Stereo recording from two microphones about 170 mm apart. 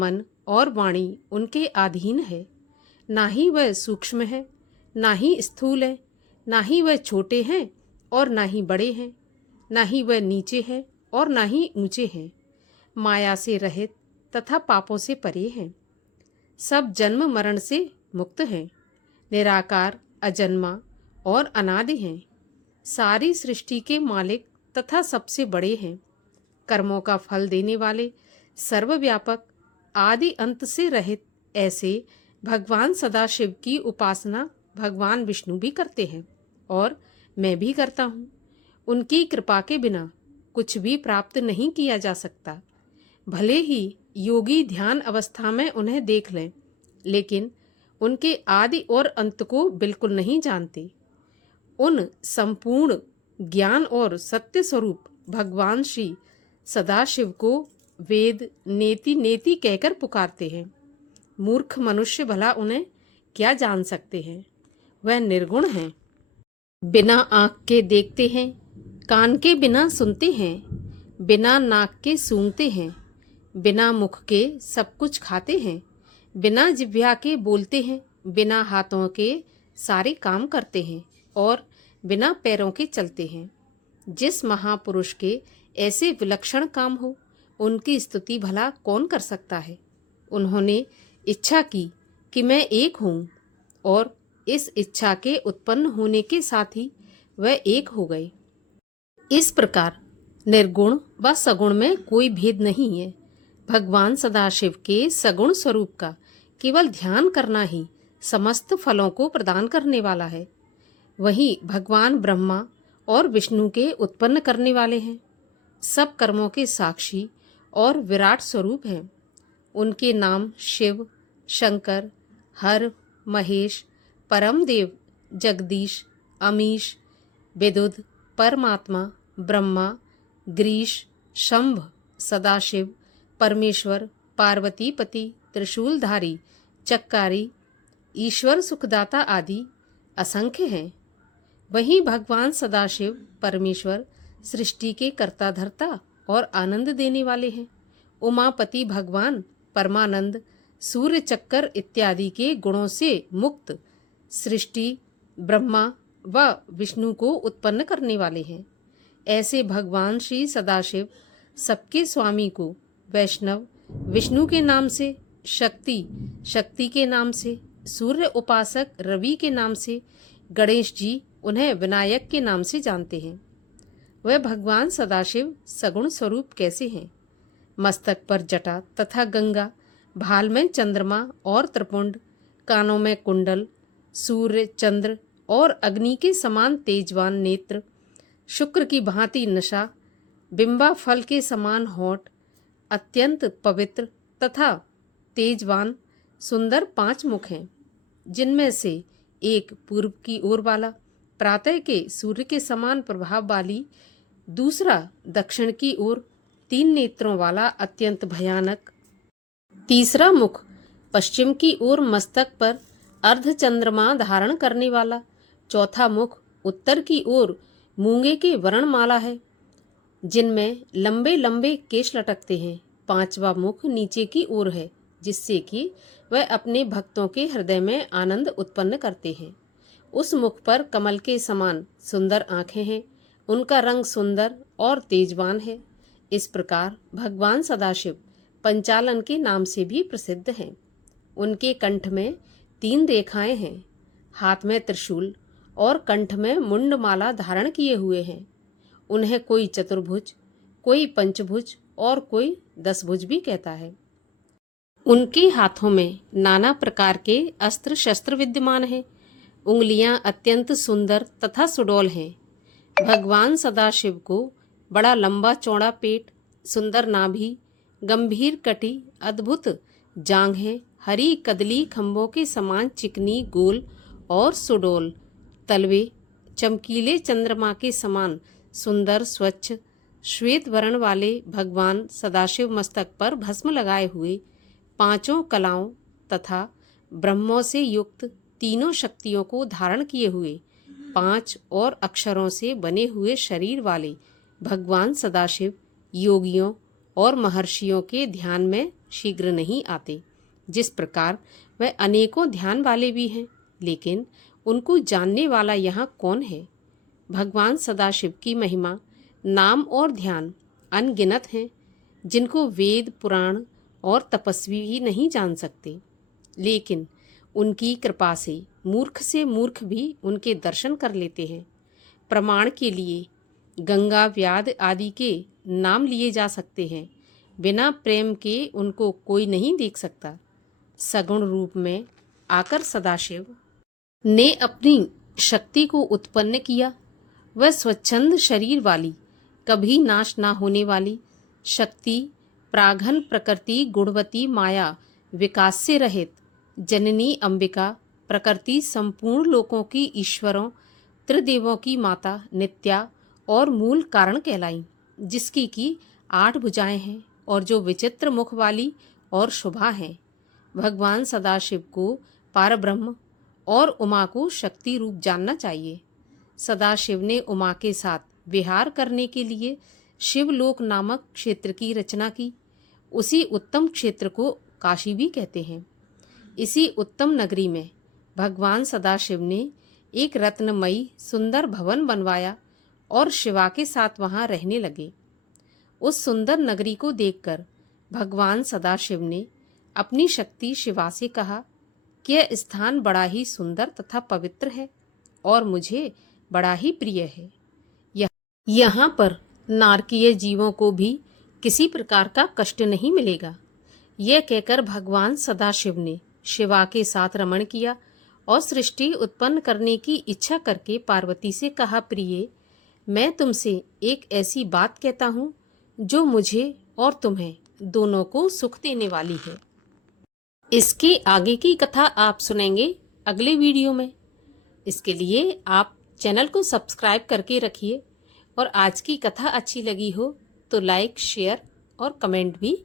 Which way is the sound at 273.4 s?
50° left (ahead or behind).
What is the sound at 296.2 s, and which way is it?
A woman's voice, 50° left (ahead or behind).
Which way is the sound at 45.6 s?
45° left (ahead or behind).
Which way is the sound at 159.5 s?
50° left (ahead or behind).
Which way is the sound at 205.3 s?
50° left (ahead or behind).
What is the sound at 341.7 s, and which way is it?
A woman's voice, 50° left (ahead or behind).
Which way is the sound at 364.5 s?
50° left (ahead or behind).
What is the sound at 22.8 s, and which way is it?
A woman's voice, 50° left (ahead or behind).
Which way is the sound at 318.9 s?
50° left (ahead or behind).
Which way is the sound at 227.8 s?
40° left (ahead or behind).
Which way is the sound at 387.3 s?
50° left (ahead or behind).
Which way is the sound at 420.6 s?
40° left (ahead or behind).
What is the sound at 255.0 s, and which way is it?
A woman's voice, 45° left (ahead or behind).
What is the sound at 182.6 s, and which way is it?
A woman's voice, 50° left (ahead or behind).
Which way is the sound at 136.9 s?
50° left (ahead or behind).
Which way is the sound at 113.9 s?
50° left (ahead or behind).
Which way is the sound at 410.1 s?
45° left (ahead or behind).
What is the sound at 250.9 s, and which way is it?
Speech, 40° left (ahead or behind).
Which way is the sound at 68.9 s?
45° left (ahead or behind).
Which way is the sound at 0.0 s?
45° left (ahead or behind).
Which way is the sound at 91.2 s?
50° left (ahead or behind).